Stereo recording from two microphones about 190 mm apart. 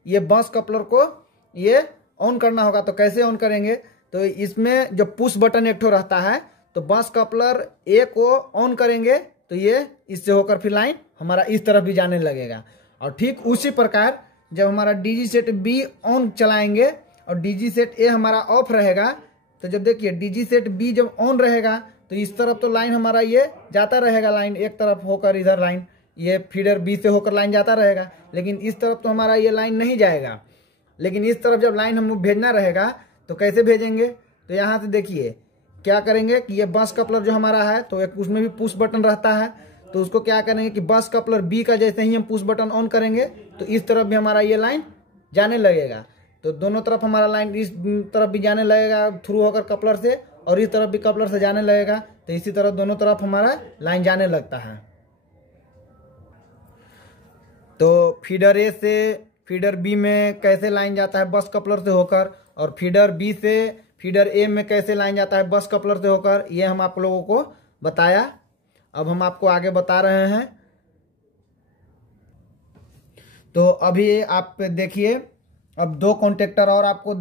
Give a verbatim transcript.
ये बस कपलर को ये ऑन करना होगा। तो कैसे ऑन करेंगे, तो इसमें जो पुश बटन एक ठो रहता है, तो बस कपलर ए को ऑन करेंगे तो ये इससे होकर फिर लाइन हमारा इस तरफ भी जाने लगेगा। और ठीक उसी प्रकार जब हमारा डीजी सेट बी ऑन चलाएंगे और डीजी सेट ए हमारा ऑफ रहेगा, तो जब देखिए डीजी सेट बी जब ऑन रहेगा तो इस तरफ तो लाइन हमारा ये जाता रहेगा, लाइन एक तरफ होकर इधर लाइन ये फीडर बी से होकर लाइन जाता रहेगा। लेकिन इस तरफ तो हमारा ये लाइन नहीं जाएगा, लेकिन इस तरफ जब लाइन हम भेजना रहेगा तो कैसे भेजेंगे, तो यहाँ से देखिए क्या करेंगे कि ये बस कपलर जो हमारा है तो एक उसमें भी पुश बटन रहता है, तो उसको क्या करेंगे कि बस कपलर बी का जैसे ही हम पुश बटन ऑन करेंगे तो इस तरफ भी हमारा ये लाइन जाने लगेगा। तो दोनों तरफ हमारा लाइन इस तरफ भी जाने लगेगा थ्रू होकर कपलर से, और इस तरफ भी कपलर से जाने लगेगा। तो इसी तरह दोनों तरफ हमारा लाइन जाने लगता है। तो फीडर ए से फीडर बी में कैसे लाइन जाता है बस कपलर से होकर, और फीडर बी से फीडर ए में कैसे लाइन जाता है बस कपलर से होकर, ये हम आप लोगों को बताया। अब हम आपको आगे बता रहे हैं। तो अभी आप देखिए, अब दो कॉन्टेक्टर और आपको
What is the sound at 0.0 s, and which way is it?
Speech, 50° left (ahead or behind).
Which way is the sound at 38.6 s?
65° left (ahead or behind).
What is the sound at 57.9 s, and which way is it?
Speech, 60° left (ahead or behind).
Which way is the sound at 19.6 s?
60° left (ahead or behind).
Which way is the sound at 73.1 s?
45° left (ahead or behind).